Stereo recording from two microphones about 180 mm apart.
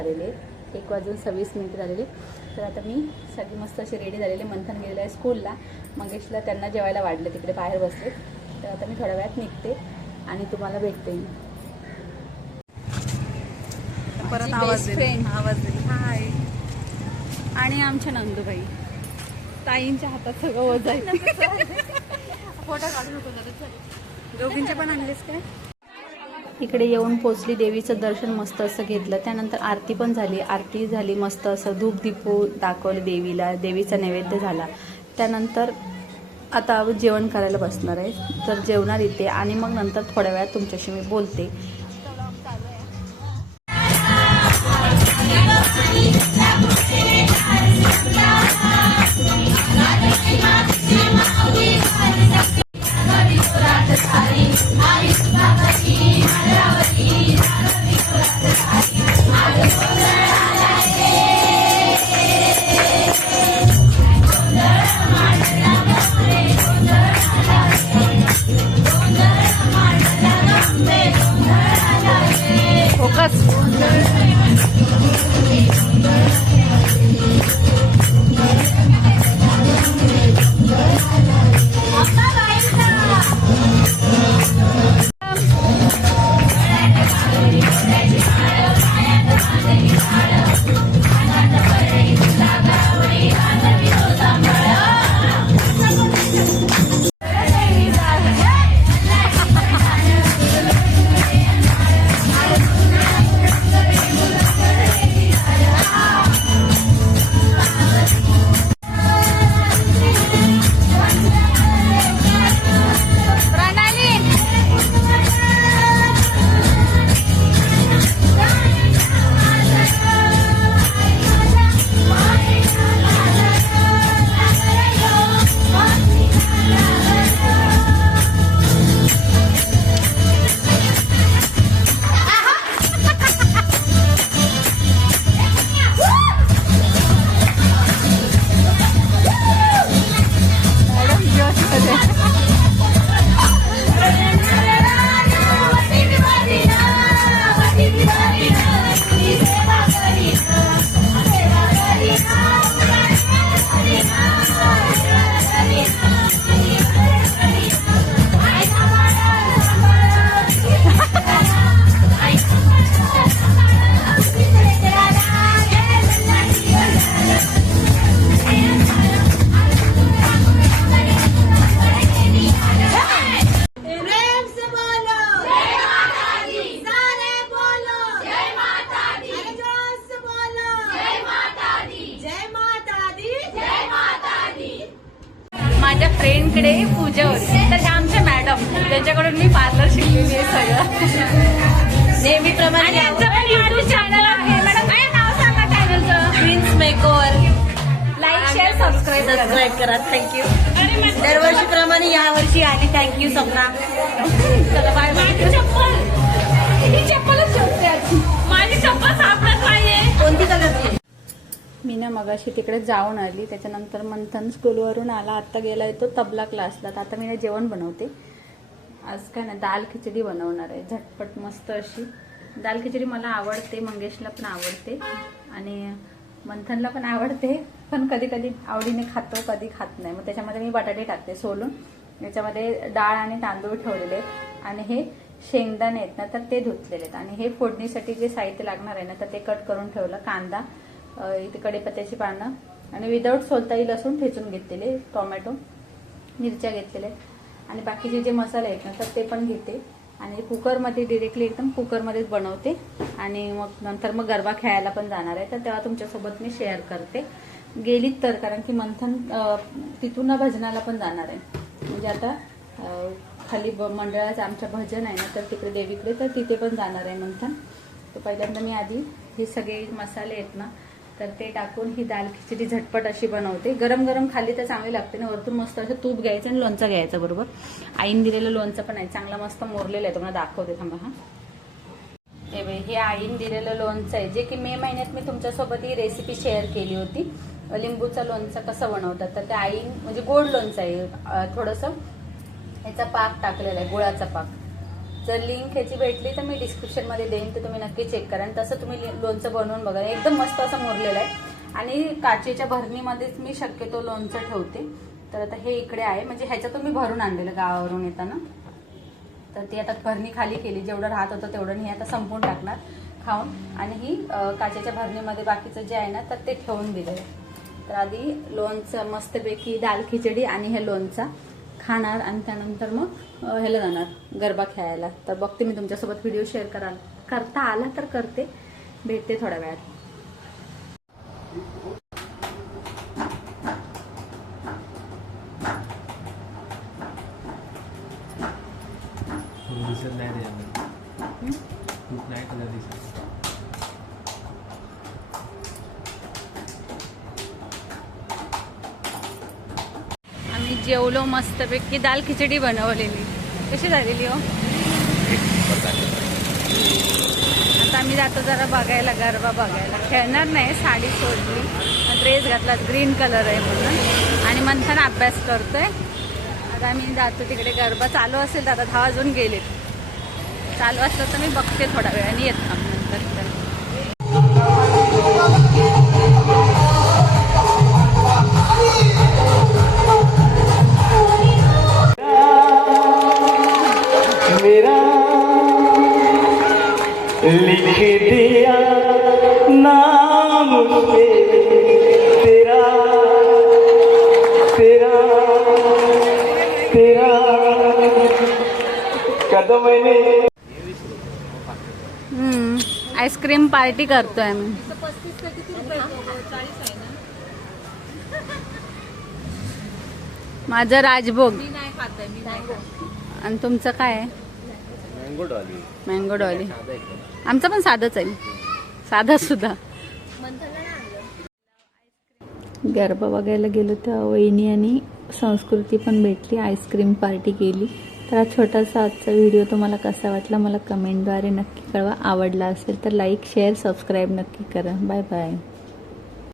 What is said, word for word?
झालेले एक वाजून सव्वीस मिनिट झालेले. तर आता मी सगळी मस्त असे रेडी झालेले. मंथन गेलेलं आहे स्कूलला, मंगेशला त्यांना जेवायला वाढले, तिकडे बाहेर बसले. तर आता मी थोड्या वेळात निघते आणि तुम्हाला भेटते. परत आवाज फ्रेंड आवाज दिली हाय. आणि आमच्या नंदूबाई ताईंच्या हातात सगळं ओझ आहे. फोटो काढून होतो दोघींचे पण आणलेस काय. इकडे येऊन पोचली, देवीचं दर्शन मस्त असं घेतलं. त्यानंतर आरती पण झाली. आरती झाली मस्त असं धूप दीपू दाखवलं देवीला, देवीचा नैवेद्य झाला. त्यानंतर आता जेवण करायला बसणार आहे. तर जेवणार इथे आणि मग नंतर थोड्या वेळात तुमच्याशी मी बोलते. माझ्या फ्रेंडकडे पूजा होती, तर ह्या आमच्या मॅडम, त्यांच्याकडून मी पार्लर शिकलेली आहे सगळं नेहमीप्रमाणे. युट्यूब चॅनल आहे मॅडम, काय नाव सांगा चॅनलचं? Prince makeover. Like share subscribe subscribe करा. थँक्यू. दरवर्षीप्रमाणे यावर्षी आली. थँक्यू सपना. चला बाय. माझी चप्पल, ही चप्पलच ठेवते. माझी चप्पल सापडत नाहीये. कोणती कलरची? मी ना मगाशी तिकडे जाऊन आली. त्याच्यानंतर मंथन स्कूलवरून आला, आत्ता गेला तो तबला क्लासला. तर आता मी ना जेवण बनवते. आज काय ना दाल खिचडी बनवणार आहे, झटपट मस्त अशी दाल खिचडी. मला आवडते, मंगेशला पण आवडते आणि मंथनला पण आवडते, पण कधी कधी आवडीने खातो, कधी खात नाही. मग त्याच्यामध्ये मी बटाटे टाकते सोलून. याच्यामध्ये डाळ आणि तांदूळ ठेवलेले आणि हे शेंगदाणे आहेत ना तर ते धुतलेले आहेत. आणि हे फोडणीसाठी जे साहित्य लागणार आहे ना तर ते कट करून ठेवलं. कांदा, इथे कढीपत्त्याची पानं आणि विदाऊट सोलताई लसूण ठेचून घेतलेले, टोमॅटो, मिरच्या घेतलेले आणि बाकीचे जे मसाले आहेत ना तर ते पण घेते. आणि कुकरमध्ये डिरेक्टली एकदम कुकरमध्येच बनवते आणि मग नंतर मग गरबा खेळायला पण जाणार आहे, तर तेव्हा तुमच्यासोबत मी शेअर करते. गेलीत तर, कारण की मंथन तिथून भजनाला पण जाणार आहे. म्हणजे आता खाली मंडळाचं आमच्या भजन आहे ना तर तिकडे देवीकडे, तर तिथे पण जाणार आहे मंथन. तर पहिल्यांदा मी आधी हे सगळे मसाले आहेत ना तर ते टाकून ही दाल खिचडी झटपट अशी बनवते. गरम गरम खाली तर चांगली लागते ना. वरतून मस्त असं तूप घ्यायचं आणि लोणचं घ्यायचं बरोबर. आईन दिलेलं लोणचं पण आहे, चांगला मस्त मोरलेलं आहे. तुम्हाला दाखवते थांबा. हा हे बाई, हे आईन दिलेलं लोणचं आहे, जे की मे महिन्यात मी तुमच्यासोबत ही रेसिपी शेअर केली होती. लिंबूचं लोणचं कसं बनवतात तर ते आईन म्हणजे गोड लोणचं आहे. थोडंसं याचा पाक टाकलेला आहे, गुळाचा पाक. जर लिंक ह्याची भेटली तर मी डिस्क्रिप्शन मध्ये देईन, तर तुम्ही नक्की चेक करा. आणि तसं तुम्ही लोणचं बनवून बघा, एकदम मस्त असं मोरलेलं आहे. आणि काचेच्या भरणीमध्येच मी शक्यतो लोणचं ठेवते. तर आता हे इकडे आहे, म्हणजे ह्याच्यातून मी भरून आणलेलं गावावरून येताना. तर ती आता भरणी खाली केली, जेवढं राहत होतं तेवढं हे आता संपून टाकणार खाऊन. आणि ही काचेच्या भरणीमध्ये बाकीचं जे आहे ना तर ते ठेवून दिलं. तर आधी लोणचं मस्तपैकी दाल खिचडी आणि हे लोणचा खाणार आणि त्यानंतर मग ह्याला जाणार गरबा खेळायला. तर बघते मी तुमच्यासोबत व्हिडिओ शेअर कराल करता आला तर करते. भेटते थोड्या वेळात. आम्ही जेवलो मस्तपैकी. दाल खिचडी बनवलेली, कशी झालेली हो. आता आम्ही जातो जरा बघायला, गरबा बघायला. खेळणार नाही, साडी सोडली, ड्रेस घातला, ग्रीन कलर आहे म्हणून. आणि मंथन अभ्यास करतोय. आता आम्ही जातो तिकडे. गरबा चालू असेल तर आता दहा वाजून गेलेत. चालू असतं तर मी बघते थोड्या वेळाने येत नंतर. मेरा लिख दिया नाम पे तेरा तेरा तेरा कदम मैंने. हम्म आईस्क्रीम पार्टी करतोय आम्ही. माझं राजभोग आणि तुमचं काय आहे. Mango Dolly. मँगो डॉली आमचं पण साधंच आहे, साधा सुद्धा. गरबा बघायला गेलो तर वहिनी आणि संस्कृती पण भेटली, आईस्क्रीम पार्टी केली. तर हा छोटासा आजचा व्हिडिओ तुम्हाला कसा वाटला मला कमेंटद्वारे नक्की कळवा. आवडला असेल तर लाईक, शेअर, सबस्क्राईब नक्की करा. Bye bye.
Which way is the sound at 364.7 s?
Centre (ahead or behind).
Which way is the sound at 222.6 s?
5° right (ahead or behind).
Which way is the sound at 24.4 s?
20° right (ahead or behind).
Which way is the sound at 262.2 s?
25° right (ahead or behind).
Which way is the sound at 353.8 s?
15° right (ahead or behind).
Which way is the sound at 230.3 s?
10° right (ahead or behind).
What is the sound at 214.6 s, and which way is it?
A woman's voice, 30° right (ahead or behind).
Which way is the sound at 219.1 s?
15° right (ahead or behind).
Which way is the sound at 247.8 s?
15° right (ahead or behind).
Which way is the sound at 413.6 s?
5° right (ahead or behind).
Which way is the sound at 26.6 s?
10° right (ahead or behind).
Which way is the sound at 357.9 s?
10° right (ahead or behind).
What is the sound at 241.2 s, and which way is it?
A woman's voice, 5° right (ahead or behind).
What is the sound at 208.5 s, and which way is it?
Music, 5° left (ahead or behind).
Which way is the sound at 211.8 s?
30° right (ahead or behind).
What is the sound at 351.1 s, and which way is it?
Speech, 5° right (ahead or behind).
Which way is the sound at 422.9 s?
10° right (ahead or behind).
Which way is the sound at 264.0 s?
25° right (ahead or behind).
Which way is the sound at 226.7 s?
10° right (ahead or behind).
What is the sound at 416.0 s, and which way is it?
A woman's voice, 5° right (ahead or behind).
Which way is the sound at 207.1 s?
30° right (ahead or behind).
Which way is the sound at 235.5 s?
10° right (ahead or behind).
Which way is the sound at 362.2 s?
15° right (ahead or behind).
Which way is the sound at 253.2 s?
10° right (ahead or behind).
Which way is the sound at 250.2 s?
10° right (ahead or behind).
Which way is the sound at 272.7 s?
10° right (ahead or behind).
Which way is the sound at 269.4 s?
10° right (ahead or behind).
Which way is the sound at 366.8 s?
15° right (ahead or behind).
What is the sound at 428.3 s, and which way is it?
A woman's voice, 10° right (ahead or behind).